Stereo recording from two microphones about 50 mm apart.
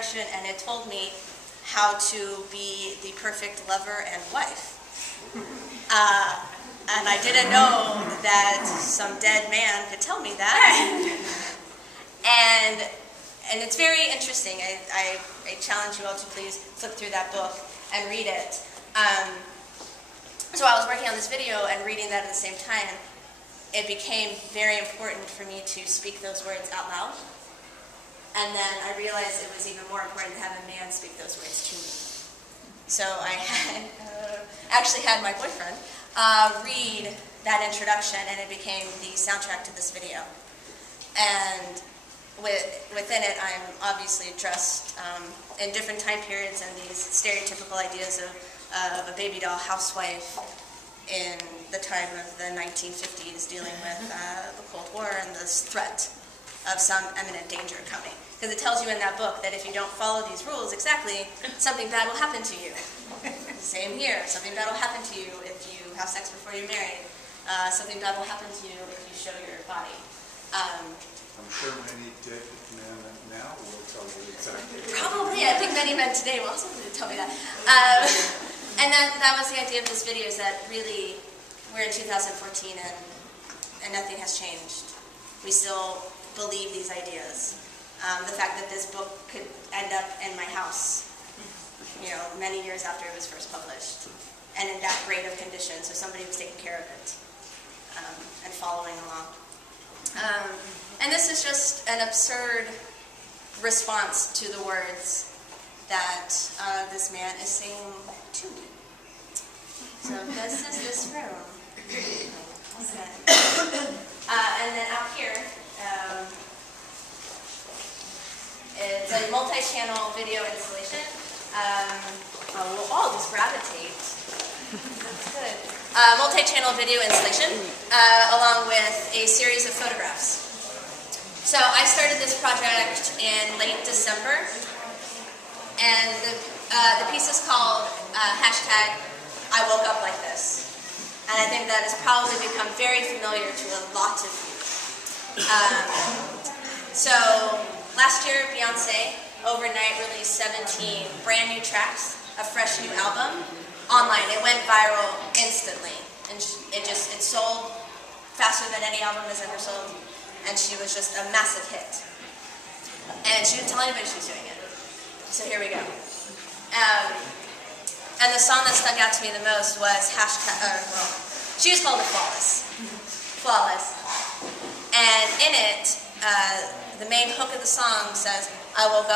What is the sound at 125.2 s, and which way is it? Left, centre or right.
A woman's voice, centre.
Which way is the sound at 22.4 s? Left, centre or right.
Centre.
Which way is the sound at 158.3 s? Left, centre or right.
Centre.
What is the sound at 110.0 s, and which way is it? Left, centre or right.
A woman's voice, centre.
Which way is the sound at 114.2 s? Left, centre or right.
Centre.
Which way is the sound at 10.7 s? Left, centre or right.
Centre.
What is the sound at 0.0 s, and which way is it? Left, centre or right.
A woman's voice, centre.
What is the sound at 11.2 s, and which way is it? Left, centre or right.
A woman's voice, centre.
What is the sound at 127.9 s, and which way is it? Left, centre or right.
A woman's voice, left.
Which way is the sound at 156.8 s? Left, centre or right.
Centre.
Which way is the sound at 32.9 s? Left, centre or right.
Centre.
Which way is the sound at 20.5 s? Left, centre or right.
Centre.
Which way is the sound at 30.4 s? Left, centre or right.
Right.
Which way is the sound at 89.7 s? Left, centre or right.
Centre.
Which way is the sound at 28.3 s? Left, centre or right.
Right.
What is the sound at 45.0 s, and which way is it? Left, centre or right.
A woman's voice, centre.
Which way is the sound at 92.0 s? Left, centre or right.
Centre.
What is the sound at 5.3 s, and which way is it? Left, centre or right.
A woman's voice, centre.